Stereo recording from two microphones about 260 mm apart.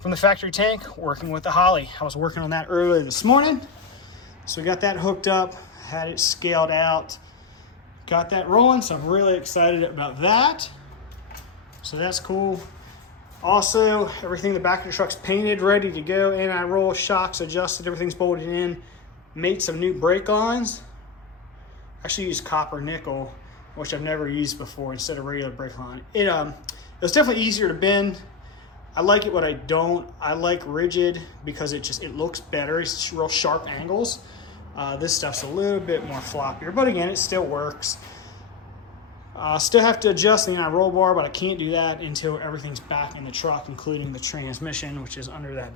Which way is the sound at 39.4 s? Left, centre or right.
Centre.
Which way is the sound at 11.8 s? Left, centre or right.
Centre.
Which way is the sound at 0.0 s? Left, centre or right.
Centre.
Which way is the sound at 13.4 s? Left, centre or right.
Centre.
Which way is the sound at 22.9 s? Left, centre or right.
Centre.